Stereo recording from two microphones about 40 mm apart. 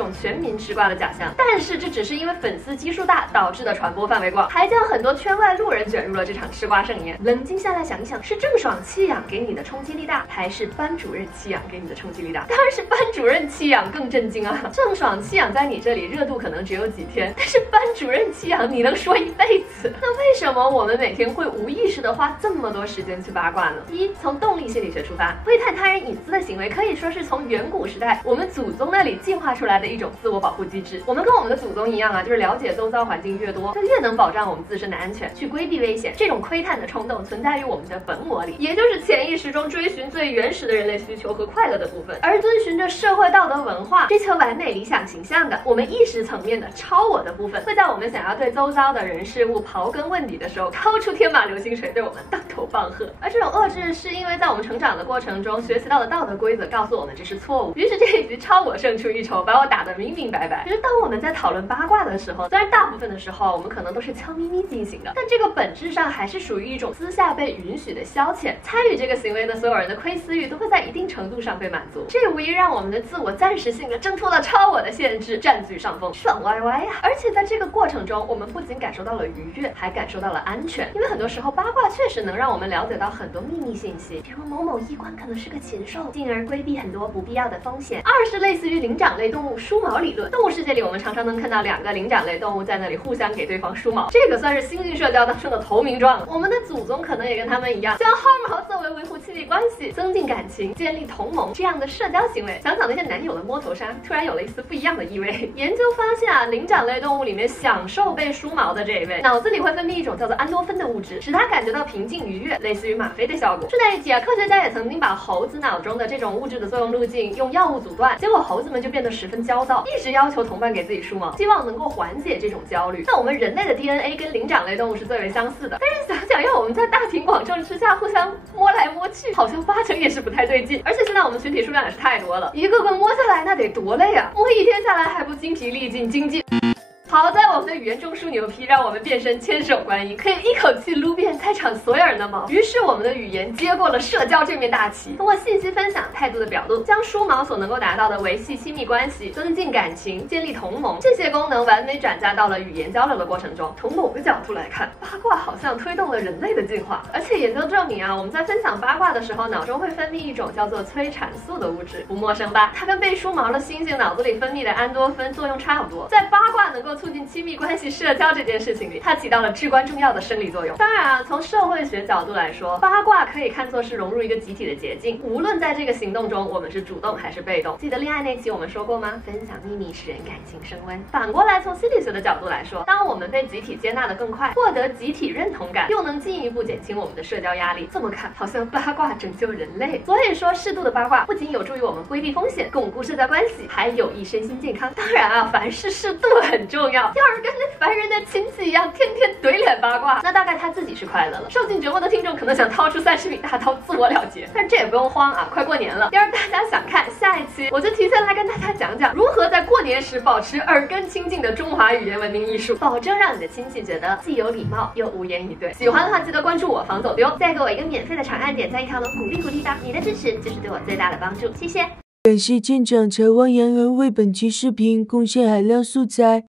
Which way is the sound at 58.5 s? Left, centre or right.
Centre.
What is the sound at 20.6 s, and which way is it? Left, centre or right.
A woman's voice, centre.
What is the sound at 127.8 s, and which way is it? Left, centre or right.
A woman's voice, centre.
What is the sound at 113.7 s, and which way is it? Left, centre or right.
A woman's voice, centre.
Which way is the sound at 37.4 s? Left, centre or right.
Centre.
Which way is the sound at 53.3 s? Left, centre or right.
Centre.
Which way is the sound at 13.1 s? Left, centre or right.
Centre.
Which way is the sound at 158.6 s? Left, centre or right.
Centre.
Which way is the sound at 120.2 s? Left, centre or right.
Centre.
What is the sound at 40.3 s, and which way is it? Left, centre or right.
A woman's voice, centre.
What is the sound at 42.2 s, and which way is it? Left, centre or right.
A woman's voice, right.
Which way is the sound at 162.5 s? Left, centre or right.
Centre.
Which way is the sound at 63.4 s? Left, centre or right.
Centre.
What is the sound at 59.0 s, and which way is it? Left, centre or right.
Speech, left.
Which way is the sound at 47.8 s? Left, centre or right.
Centre.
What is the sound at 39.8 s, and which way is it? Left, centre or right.
A woman's voice, centre.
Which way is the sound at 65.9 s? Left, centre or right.
Centre.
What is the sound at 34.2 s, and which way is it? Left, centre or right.
A woman's voice, centre.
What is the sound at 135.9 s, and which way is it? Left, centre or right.
A woman's voice, centre.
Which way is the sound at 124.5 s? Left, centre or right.
Centre.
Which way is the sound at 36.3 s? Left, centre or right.
Centre.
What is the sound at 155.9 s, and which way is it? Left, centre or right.
A woman's voice, centre.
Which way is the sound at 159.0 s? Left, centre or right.
Centre.